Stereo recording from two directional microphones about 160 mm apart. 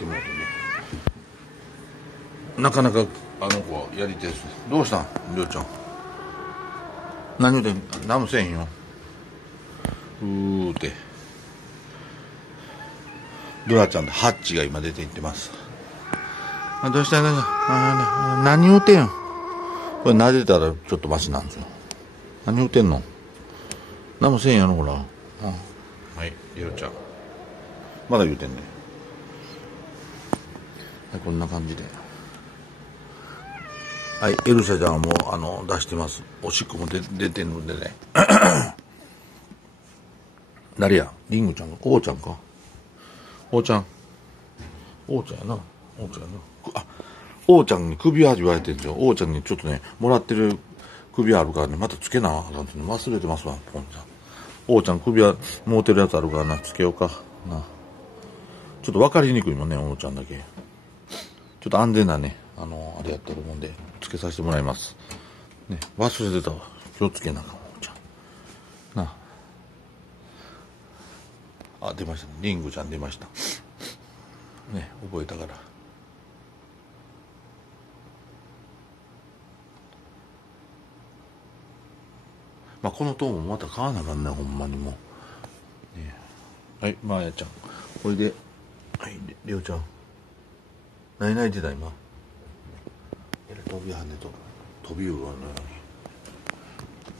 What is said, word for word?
なかなかあの子はやり手です。どうしたんりょうちゃん。何言うてん何もせえへんよ。うーってドラちゃんとハッチが今出ていってます。あ、どうしたんだあ何言うてんよ。これ撫でたらちょっとマシなんですよ。何言うてんの。何もせえへんやろほら。はい、りょうちゃんまだ言うてんね。はい、こんな感じで。はい、エルシャちゃんはもうあの出してます。おしっこも出出てるのでね。誰やリングちゃんかおうちゃんかおうちゃんおうちゃんやなおうちゃんやなあおうちゃんに首輪言われてるんですよ。おうちゃんにちょっとねもらってる首輪あるからねまたつけなあかんって忘れてますわ。ポンちゃんおうちゃん首輪持ってるやつあるからなつけようかな。ちょっと分かりにくいもんねおうちゃんだけ。ちょっと安全なねあのあれやったと思うんでつけさせてもらいますね。忘れてたわ。気をつけなあかんおうちゃんなあ。あ出ましたねリングちゃん出ましたね。覚えたからまあこのトーンもまた買わなあかんねほんまにもう、ね、はいまあやちゃんこれではいりょうちゃん何泣いてた今。飛び跳ねと飛び魚のように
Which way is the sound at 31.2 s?
25° left (ahead or behind).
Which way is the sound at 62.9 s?
30° left (ahead or behind).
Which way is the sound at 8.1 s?
Centre (ahead or behind).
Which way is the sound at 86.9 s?
30° left (ahead or behind).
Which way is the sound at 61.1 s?
Centre (ahead or behind).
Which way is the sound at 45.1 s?
10° left (ahead or behind).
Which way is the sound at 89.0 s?
10° right (ahead or behind).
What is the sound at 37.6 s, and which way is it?
A man's voice, 20° right (ahead or behind).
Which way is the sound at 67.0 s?
20° left (ahead or behind).